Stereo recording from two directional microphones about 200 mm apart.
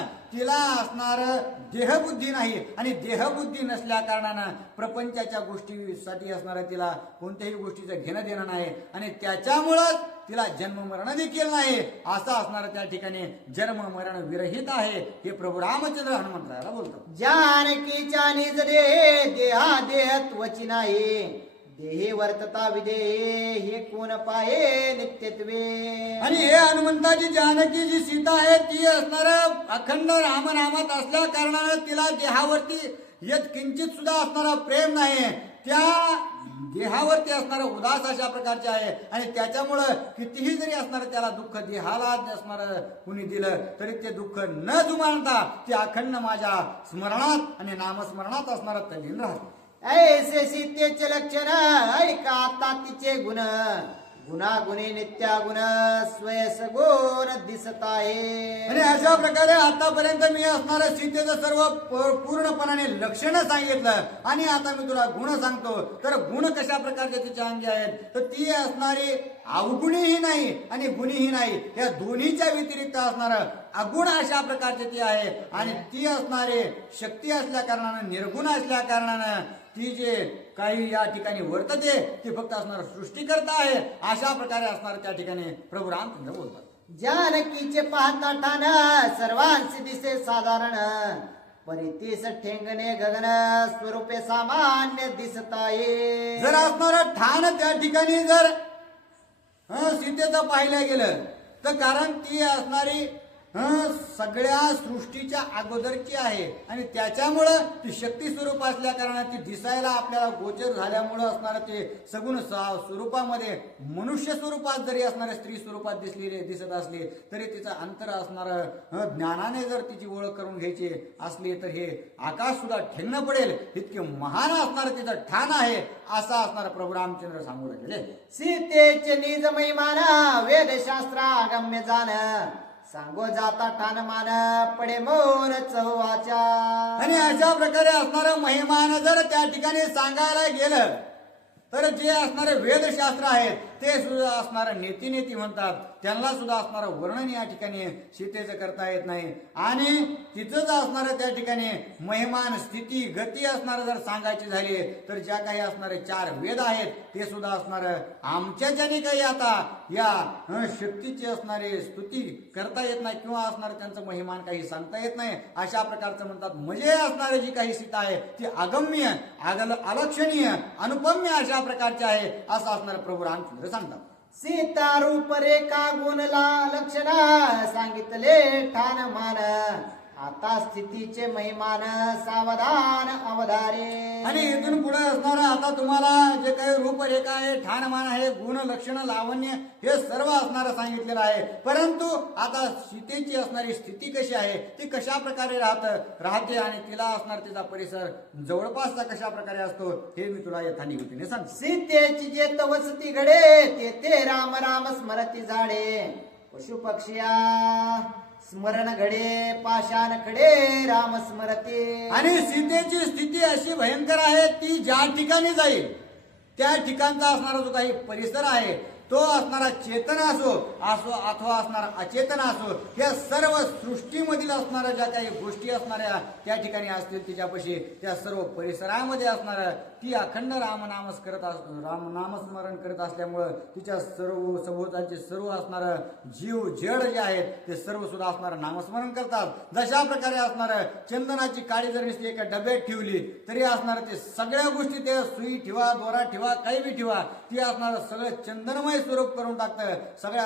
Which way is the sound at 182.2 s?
15° right (ahead or behind).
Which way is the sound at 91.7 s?
15° right (ahead or behind).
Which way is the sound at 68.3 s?
15° left (ahead or behind).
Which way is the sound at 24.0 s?
15° right (ahead or behind).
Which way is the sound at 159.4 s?
15° left (ahead or behind).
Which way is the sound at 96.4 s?
15° left (ahead or behind).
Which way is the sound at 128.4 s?
15° right (ahead or behind).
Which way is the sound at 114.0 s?
15° left (ahead or behind).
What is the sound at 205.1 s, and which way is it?
Speech, 15° right (ahead or behind).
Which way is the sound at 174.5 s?
15° right (ahead or behind).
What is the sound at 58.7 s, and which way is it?
Speech, 15° left (ahead or behind).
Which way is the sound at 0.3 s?
15° left (ahead or behind).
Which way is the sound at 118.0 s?
15° left (ahead or behind).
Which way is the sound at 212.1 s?
15° left (ahead or behind).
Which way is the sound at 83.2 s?
15° left (ahead or behind).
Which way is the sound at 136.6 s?
15° right (ahead or behind).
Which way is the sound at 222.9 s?
15° left (ahead or behind).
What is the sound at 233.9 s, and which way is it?
A man's voice, 15° left (ahead or behind).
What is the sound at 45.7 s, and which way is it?
Speech, 15° left (ahead or behind).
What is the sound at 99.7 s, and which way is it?
A man's voice, 15° left (ahead or behind).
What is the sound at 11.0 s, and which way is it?
A man's voice, 15° left (ahead or behind).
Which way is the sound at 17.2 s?
15° right (ahead or behind).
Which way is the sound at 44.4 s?
15° left (ahead or behind).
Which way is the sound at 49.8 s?
15° right (ahead or behind).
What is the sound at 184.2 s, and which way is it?
A man's voice, 15° left (ahead or behind).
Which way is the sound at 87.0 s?
15° right (ahead or behind).